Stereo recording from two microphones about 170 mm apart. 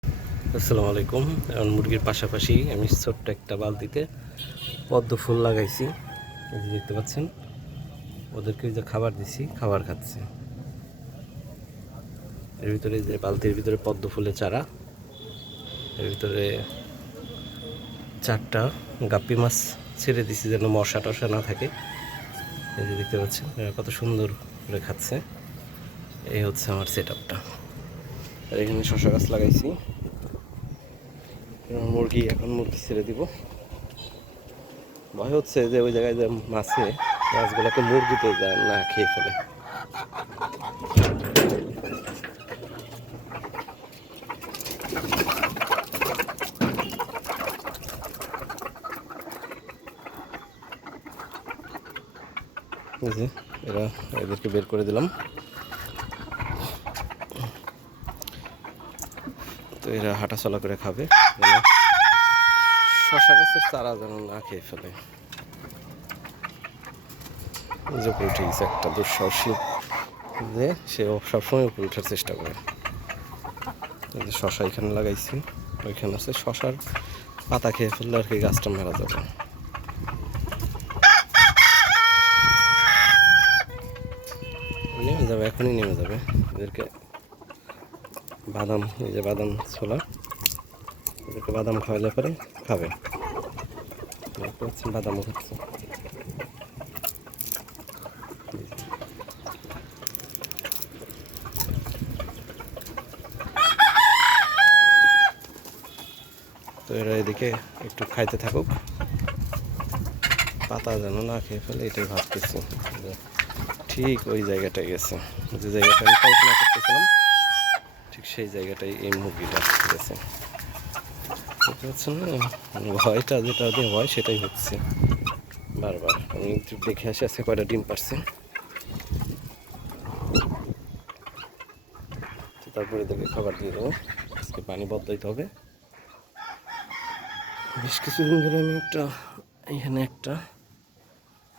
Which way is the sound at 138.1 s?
10° right (ahead or behind).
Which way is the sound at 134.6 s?
5° right (ahead or behind).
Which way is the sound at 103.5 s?
5° left (ahead or behind).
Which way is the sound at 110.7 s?
5° left (ahead or behind).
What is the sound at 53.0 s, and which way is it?
Speech, centre (ahead or behind).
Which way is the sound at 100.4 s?
30° left (ahead or behind).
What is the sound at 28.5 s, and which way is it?
Crowing, 5° right (ahead or behind).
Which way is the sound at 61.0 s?
35° left (ahead or behind).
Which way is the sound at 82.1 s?
10° left (ahead or behind).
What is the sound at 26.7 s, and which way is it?
Speech, 10° right (ahead or behind).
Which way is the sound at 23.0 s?
10° left (ahead or behind).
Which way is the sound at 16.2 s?
Centre (ahead or behind).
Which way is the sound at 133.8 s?
40° right (ahead or behind).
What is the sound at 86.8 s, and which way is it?
Speech, 5° left (ahead or behind).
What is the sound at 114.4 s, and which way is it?
Speech, 5° left (ahead or behind).